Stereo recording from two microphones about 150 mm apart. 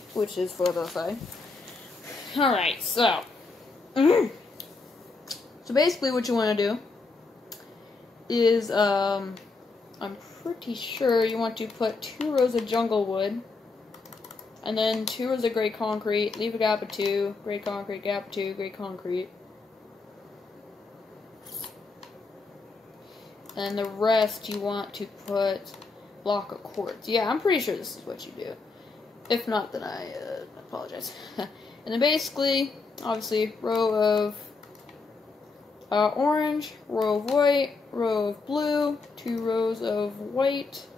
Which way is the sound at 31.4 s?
30° left (ahead or behind).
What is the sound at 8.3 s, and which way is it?
A woman's voice, 25° left (ahead or behind).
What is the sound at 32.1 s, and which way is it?
Speech, centre (ahead or behind).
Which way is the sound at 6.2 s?
25° left (ahead or behind).